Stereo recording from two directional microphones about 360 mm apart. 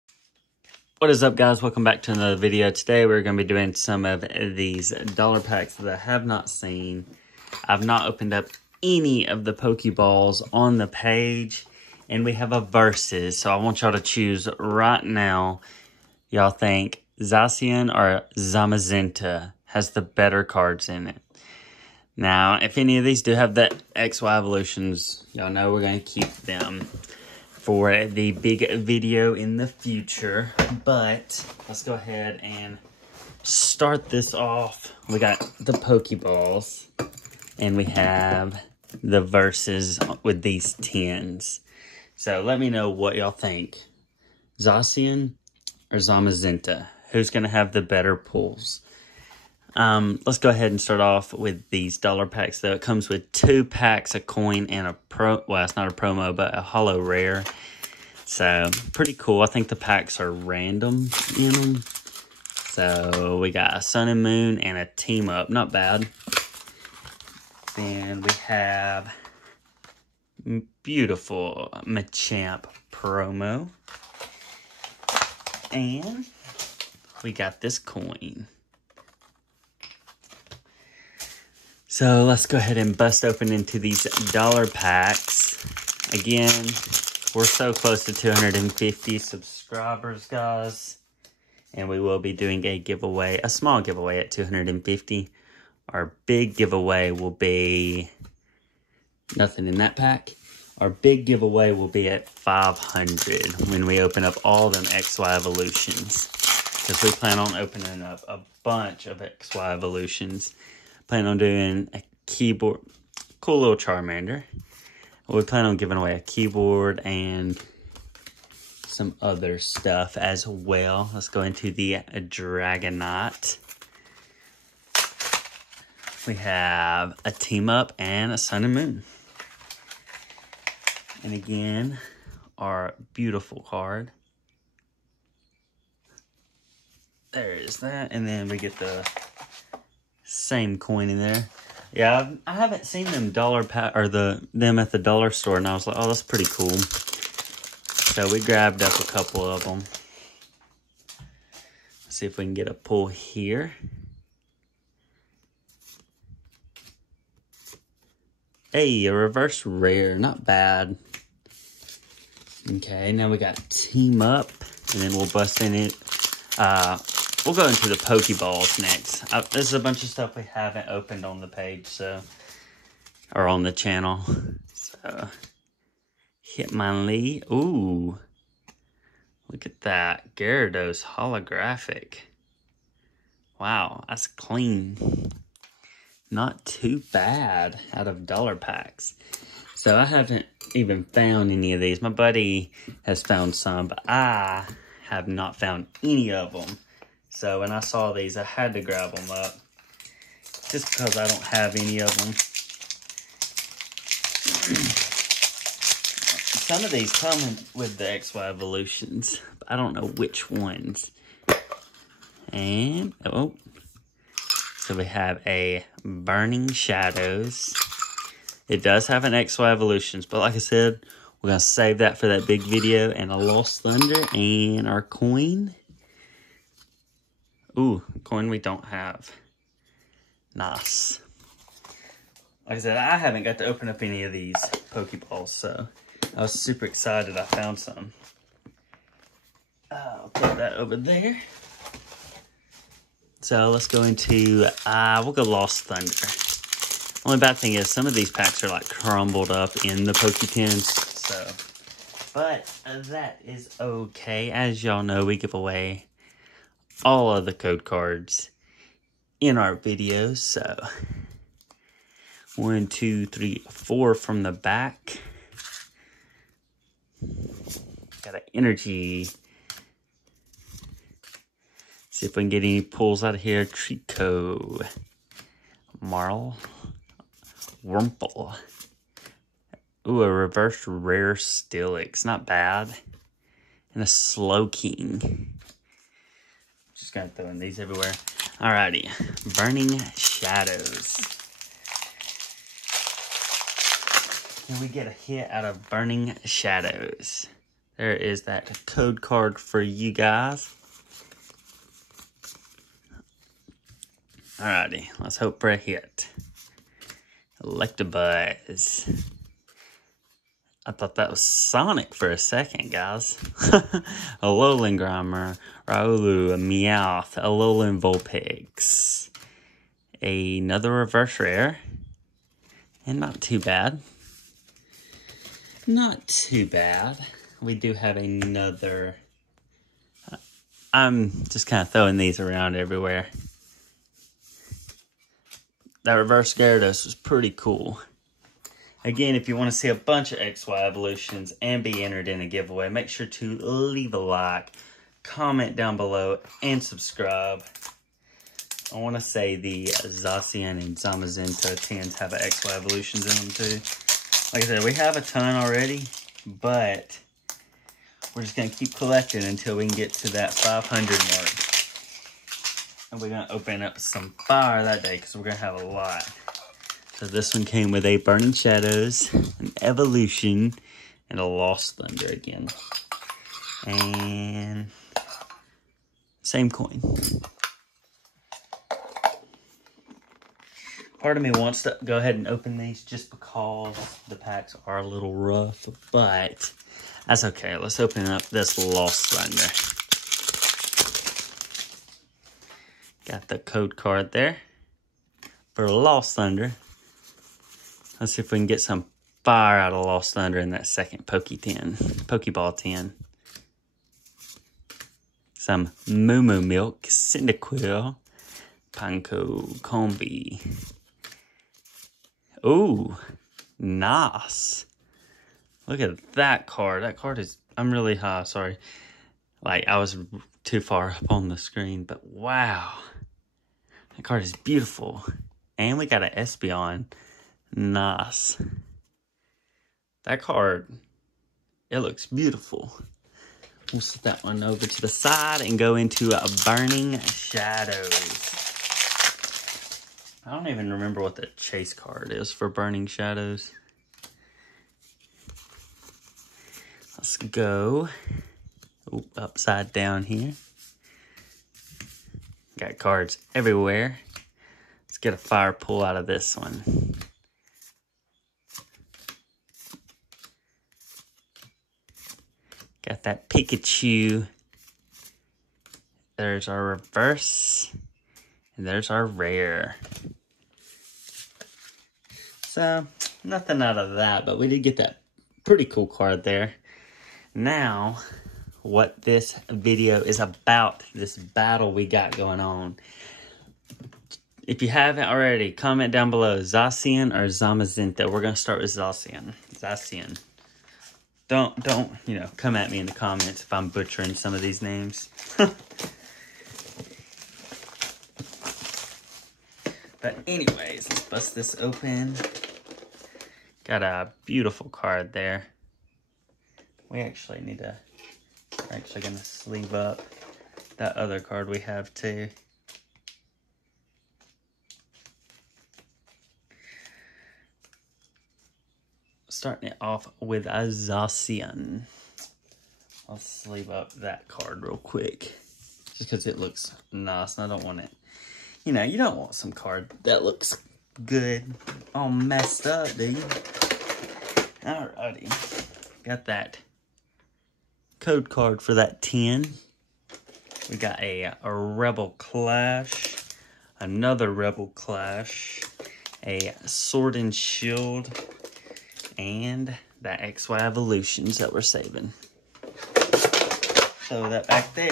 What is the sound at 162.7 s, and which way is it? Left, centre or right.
Speech, centre.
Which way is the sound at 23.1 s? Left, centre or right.
Centre.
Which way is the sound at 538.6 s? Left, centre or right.
Centre.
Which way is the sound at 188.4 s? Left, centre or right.
Centre.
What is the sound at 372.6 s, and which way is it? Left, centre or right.
Cutlery, centre.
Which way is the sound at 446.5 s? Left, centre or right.
Centre.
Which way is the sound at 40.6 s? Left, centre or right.
Centre.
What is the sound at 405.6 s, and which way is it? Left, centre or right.
Speech, centre.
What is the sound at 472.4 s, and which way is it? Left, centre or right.
Speech, centre.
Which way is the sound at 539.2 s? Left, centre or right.
Centre.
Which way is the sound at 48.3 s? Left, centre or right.
Left.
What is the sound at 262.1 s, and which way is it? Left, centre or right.
Speech, centre.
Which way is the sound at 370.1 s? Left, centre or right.
Centre.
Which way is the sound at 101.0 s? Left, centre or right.
Centre.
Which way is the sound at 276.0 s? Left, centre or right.
Centre.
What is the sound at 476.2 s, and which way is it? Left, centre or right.
Speech, centre.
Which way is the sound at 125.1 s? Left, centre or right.
Centre.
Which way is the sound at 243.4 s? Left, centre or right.
Centre.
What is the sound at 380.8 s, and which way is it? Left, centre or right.
Speech, centre.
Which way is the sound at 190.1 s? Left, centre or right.
Centre.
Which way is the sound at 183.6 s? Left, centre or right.
Centre.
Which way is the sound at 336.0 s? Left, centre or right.
Centre.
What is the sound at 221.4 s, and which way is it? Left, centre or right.
Speech, centre.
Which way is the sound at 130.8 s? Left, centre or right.
Centre.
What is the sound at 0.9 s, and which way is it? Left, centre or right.
Speech, centre.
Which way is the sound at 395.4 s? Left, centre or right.
Centre.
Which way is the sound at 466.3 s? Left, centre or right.
Centre.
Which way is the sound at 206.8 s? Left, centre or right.
Centre.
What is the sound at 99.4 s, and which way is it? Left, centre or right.
Speech, centre.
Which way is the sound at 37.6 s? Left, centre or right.
Centre.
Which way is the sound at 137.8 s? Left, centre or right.
Centre.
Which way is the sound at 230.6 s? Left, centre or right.
Centre.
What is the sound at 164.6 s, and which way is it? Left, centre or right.
Speech, centre.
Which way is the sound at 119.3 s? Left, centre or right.
Centre.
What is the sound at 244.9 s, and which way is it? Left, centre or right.
Speech, centre.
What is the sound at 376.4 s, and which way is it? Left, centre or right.
Speech, centre.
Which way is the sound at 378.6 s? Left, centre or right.
Centre.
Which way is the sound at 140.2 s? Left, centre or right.
Centre.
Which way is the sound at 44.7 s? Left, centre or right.
Centre.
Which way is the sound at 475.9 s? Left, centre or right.
Left.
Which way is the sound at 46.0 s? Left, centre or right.
Centre.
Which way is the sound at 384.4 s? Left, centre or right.
Centre.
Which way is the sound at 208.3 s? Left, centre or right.
Centre.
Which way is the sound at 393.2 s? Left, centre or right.
Centre.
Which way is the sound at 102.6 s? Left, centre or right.
Centre.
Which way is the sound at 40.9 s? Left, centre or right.
Centre.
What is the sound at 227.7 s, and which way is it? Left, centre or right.
Speech, centre.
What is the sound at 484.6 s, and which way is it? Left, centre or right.
Speech, centre.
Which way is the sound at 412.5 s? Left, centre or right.
Centre.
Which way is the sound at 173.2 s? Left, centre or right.
Centre.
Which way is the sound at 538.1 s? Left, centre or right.
Centre.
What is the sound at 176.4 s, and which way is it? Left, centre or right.
Speech, centre.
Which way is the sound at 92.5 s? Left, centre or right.
Centre.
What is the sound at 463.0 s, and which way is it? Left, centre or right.
Speech, centre.